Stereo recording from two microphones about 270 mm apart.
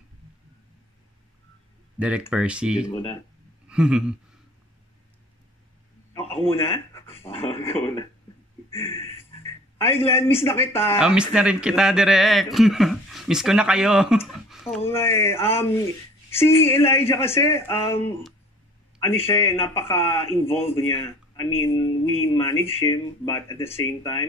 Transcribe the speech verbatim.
Derek Percy. Yun muna. Ako, ako muna? Ako muna. Hi Glenn, miss na kita. Oh, miss na rin kita, Derek. Miss ko na kayo. Oo nga eh. Um, si Elijah kasi, um, ano siya eh, napaka-involved niya. I mean, we manage him, but at the same time,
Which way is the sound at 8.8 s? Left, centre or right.
Centre.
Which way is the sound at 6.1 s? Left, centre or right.
Centre.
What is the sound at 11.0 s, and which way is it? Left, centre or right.
Speech, centre.